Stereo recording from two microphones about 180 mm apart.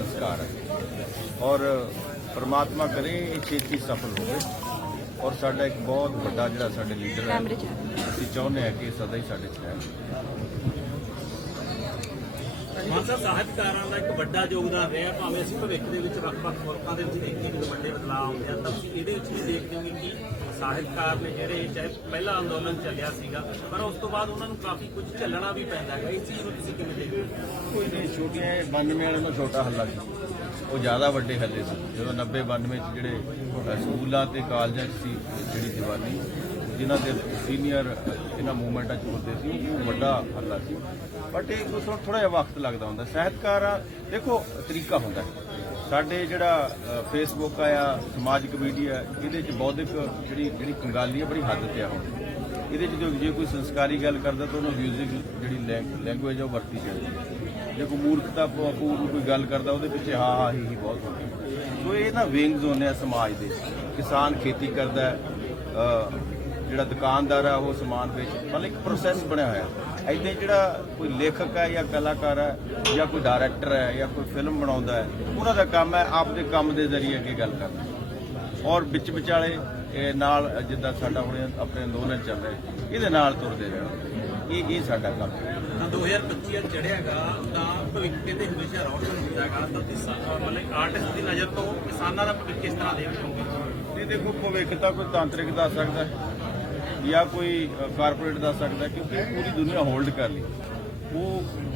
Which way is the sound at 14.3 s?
45° left (ahead or behind).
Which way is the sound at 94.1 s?
55° right (ahead or behind).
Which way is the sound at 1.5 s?
Centre (ahead or behind).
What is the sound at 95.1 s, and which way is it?
Speech, 10° right (ahead or behind).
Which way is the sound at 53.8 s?
Centre (ahead or behind).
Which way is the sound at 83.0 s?
Centre (ahead or behind).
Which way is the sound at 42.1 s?
Centre (ahead or behind).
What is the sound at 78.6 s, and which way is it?
Speech, centre (ahead or behind).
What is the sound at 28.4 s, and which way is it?
Speech, 50° right (ahead or behind).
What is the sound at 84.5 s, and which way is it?
A man's voice, centre (ahead or behind).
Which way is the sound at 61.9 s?
Centre (ahead or behind).